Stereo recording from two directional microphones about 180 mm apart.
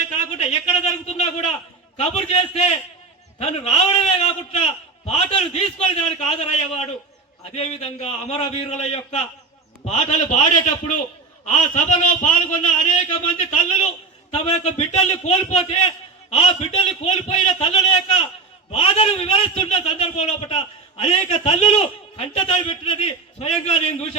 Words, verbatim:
కాకుండా ఎక్కడ జరుగుతున్నా కూడా కబురు చేస్తే తను రావడమే కాకుండా పాటలు తీసుకొని దానికి హాజరయ్యేవాడు. అదేవిధంగా అమరవీరుల యొక్క పాటలు పాడేటప్పుడు ఆ సభలో పాల్గొన్న అనేక మంది తల్లులు తమ యొక్క బిడ్డల్ని కోల్పోతే ఆ బిడ్డల్ని కోల్పోయిన తల్లుల యొక్క బాధను వివరిస్తున్న సందర్భంలో అనేక తల్లులు కంటతడి పెట్టినది స్వయంగా నేను చూశాను.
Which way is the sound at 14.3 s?
35° left (ahead or behind).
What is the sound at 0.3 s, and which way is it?
A man's voice, 35° left (ahead or behind).